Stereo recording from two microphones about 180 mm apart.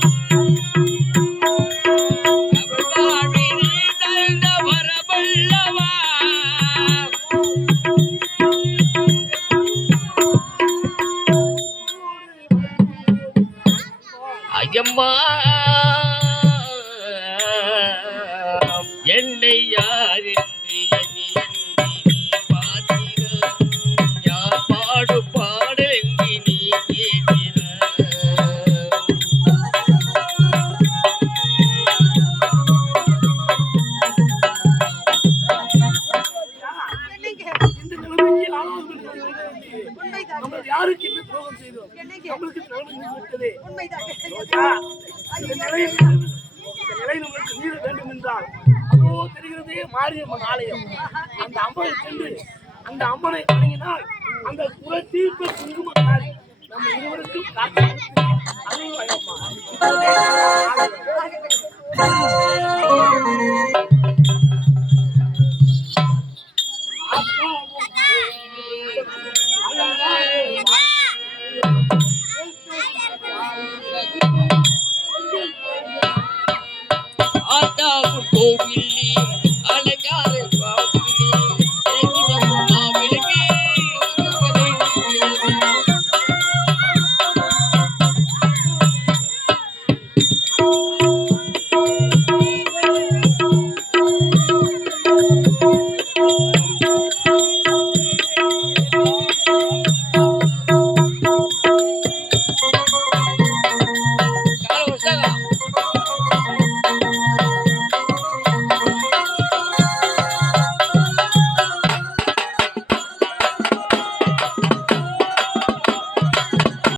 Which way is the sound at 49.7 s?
5° left (ahead or behind).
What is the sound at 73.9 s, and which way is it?
Music, centre (ahead or behind).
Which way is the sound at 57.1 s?
10° left (ahead or behind).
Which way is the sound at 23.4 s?
5° right (ahead or behind).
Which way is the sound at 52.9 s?
5° left (ahead or behind).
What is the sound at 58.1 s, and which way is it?
Speech, 5° right (ahead or behind).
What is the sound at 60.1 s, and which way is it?
Music, 5° right (ahead or behind).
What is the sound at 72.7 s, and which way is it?
Music, 90° left.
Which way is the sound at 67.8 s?
90° left.